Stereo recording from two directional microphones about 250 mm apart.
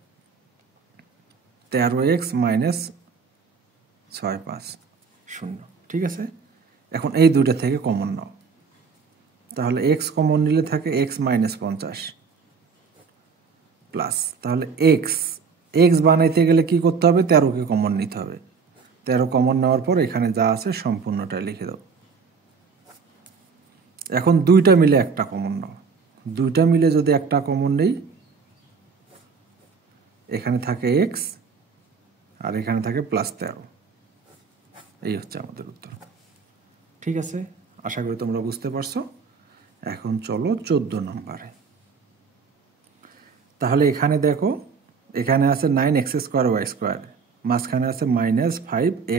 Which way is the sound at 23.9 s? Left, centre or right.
Right.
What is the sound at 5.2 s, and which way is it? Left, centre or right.
Speech, right.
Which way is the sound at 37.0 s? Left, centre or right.
Right.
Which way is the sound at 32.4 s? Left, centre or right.
Right.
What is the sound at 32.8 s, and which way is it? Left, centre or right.
Speech, right.